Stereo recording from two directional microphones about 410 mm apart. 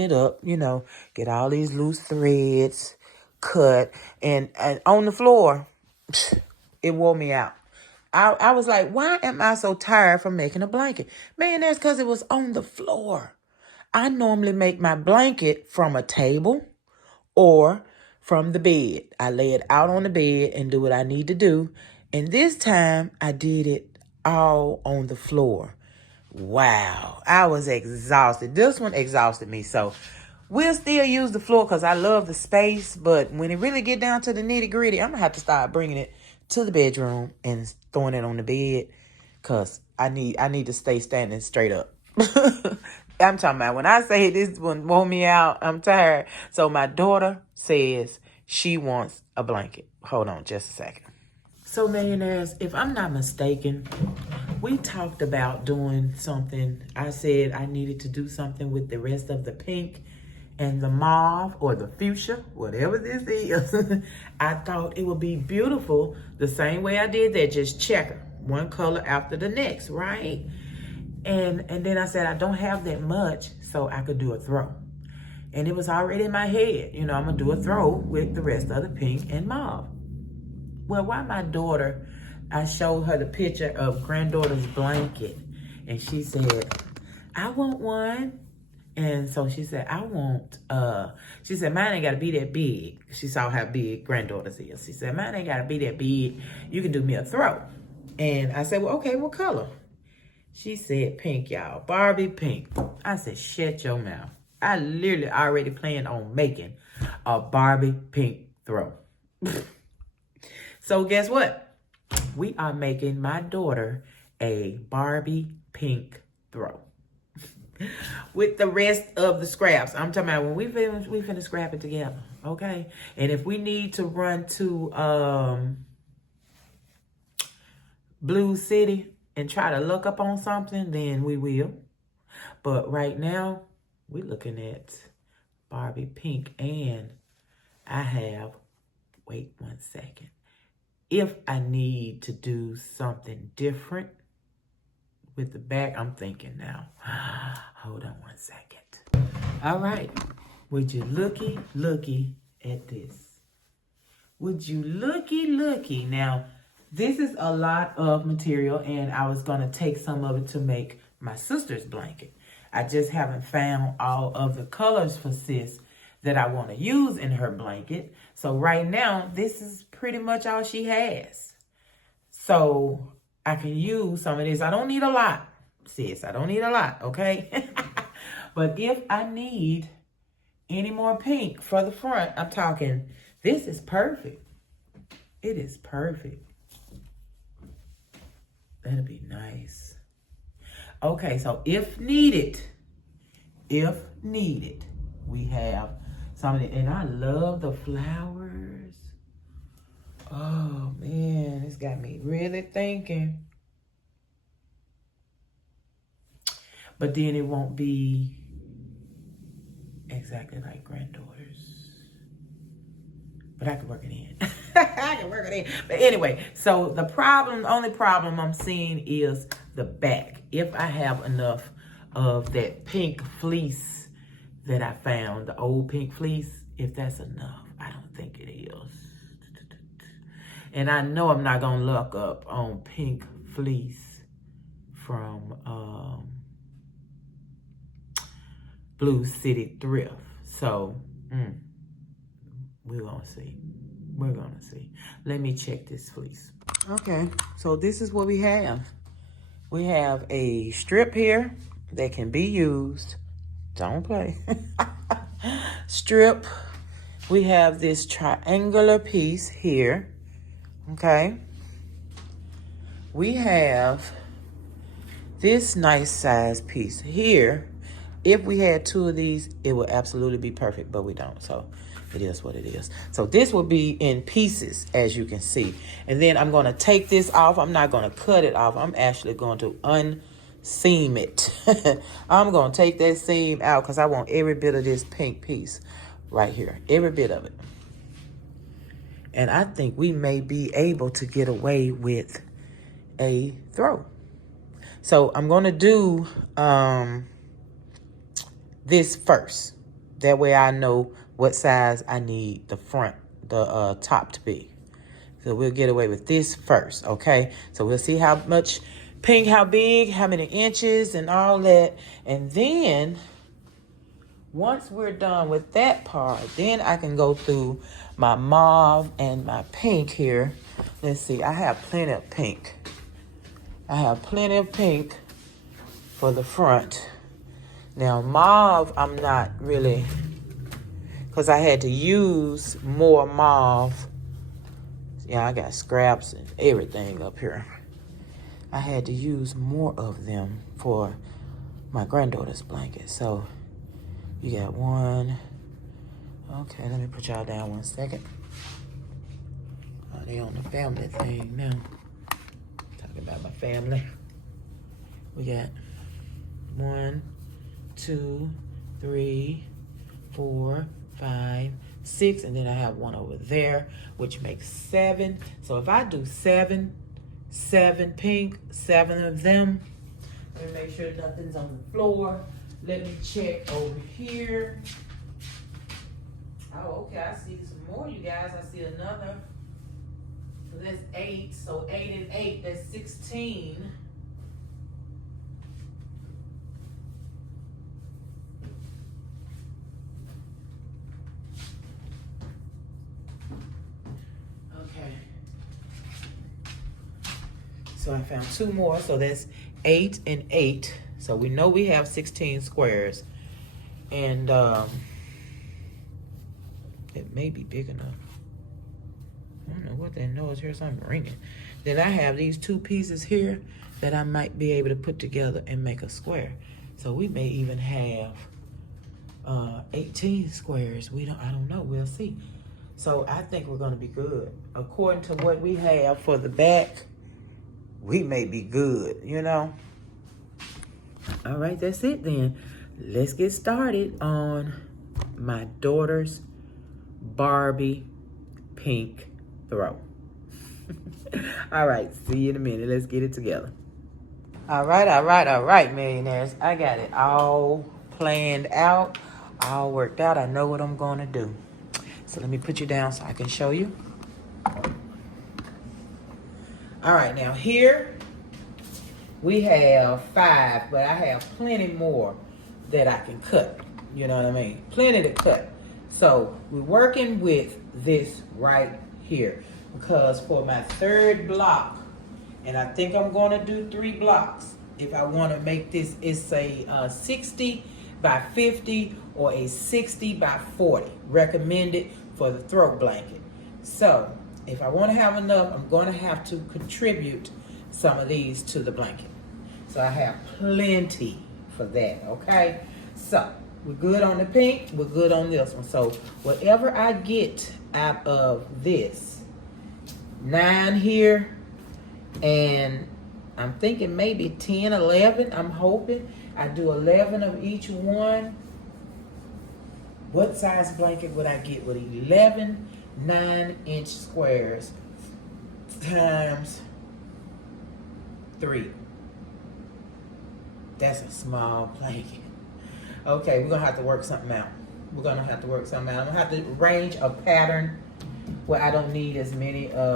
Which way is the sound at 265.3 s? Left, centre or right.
Centre.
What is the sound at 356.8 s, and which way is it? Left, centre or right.
Speech, right.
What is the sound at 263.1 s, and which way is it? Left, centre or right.
Speech, centre.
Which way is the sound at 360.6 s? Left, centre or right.
Right.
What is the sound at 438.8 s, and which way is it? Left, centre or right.
Speech, centre.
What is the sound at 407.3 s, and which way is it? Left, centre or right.
Speech, right.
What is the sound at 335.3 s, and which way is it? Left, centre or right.
Speech, centre.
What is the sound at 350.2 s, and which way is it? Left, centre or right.
Speech, centre.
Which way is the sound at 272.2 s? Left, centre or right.
Centre.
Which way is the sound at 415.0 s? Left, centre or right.
Right.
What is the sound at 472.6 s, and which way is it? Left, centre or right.
A man's voice, centre.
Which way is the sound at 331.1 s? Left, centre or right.
Centre.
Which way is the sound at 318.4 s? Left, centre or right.
Right.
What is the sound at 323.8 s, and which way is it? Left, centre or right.
Speech, centre.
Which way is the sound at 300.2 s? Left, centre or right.
Centre.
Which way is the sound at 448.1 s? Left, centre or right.
Centre.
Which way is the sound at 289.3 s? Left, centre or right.
Right.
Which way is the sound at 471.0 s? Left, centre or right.
Centre.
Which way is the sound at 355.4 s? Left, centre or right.
Right.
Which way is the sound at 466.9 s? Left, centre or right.
Centre.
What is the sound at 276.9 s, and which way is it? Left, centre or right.
A woman's voice, centre.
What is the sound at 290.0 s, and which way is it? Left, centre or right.
A woman's voice, centre.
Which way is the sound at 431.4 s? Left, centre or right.
Centre.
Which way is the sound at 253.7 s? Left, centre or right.
Centre.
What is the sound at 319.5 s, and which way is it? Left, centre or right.
Speech, centre.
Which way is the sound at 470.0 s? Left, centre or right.
Centre.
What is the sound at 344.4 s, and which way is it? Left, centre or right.
Speech, centre.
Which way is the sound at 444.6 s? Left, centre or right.
Centre.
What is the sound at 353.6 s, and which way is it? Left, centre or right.
Speech, right.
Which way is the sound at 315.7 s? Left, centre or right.
Centre.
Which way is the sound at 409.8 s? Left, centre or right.
Right.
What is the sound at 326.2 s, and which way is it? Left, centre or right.
Speech, centre.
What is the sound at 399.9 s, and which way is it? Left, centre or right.
Speech, right.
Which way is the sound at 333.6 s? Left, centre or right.
Right.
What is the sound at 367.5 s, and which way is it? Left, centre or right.
Speech, right.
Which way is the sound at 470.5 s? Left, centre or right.
Left.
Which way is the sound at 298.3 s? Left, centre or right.
Centre.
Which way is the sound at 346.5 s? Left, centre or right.
Centre.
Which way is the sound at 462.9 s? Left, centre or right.
Centre.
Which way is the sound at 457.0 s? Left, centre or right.
Centre.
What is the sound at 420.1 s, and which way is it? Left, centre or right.
A man's voice, right.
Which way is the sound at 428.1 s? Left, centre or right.
Centre.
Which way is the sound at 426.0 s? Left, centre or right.
Right.